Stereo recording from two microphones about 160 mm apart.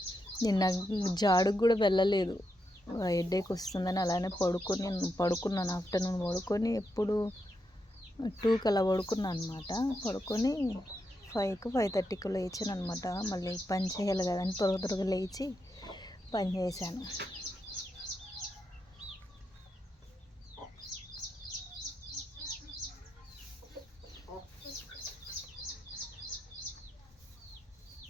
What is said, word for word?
నిన్న జాడుకు కూడా వెళ్ళలేదు, హెడేక్ వస్తుందని అలానే పడుకొని పడుకున్నాను ఆఫ్టర్నూన్ పడుకొని ఎప్పుడు టూకి అలా పడుకున్నాను అనమాట. పడుకొని ఫైవ్కి ఫైవ్ థర్టీకి లేచాను అనమాట. మళ్ళీ పని చేయాలి కదా అని త్వరగా త్వరగా లేచి పని చేశాను.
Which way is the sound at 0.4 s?
25° left (ahead or behind).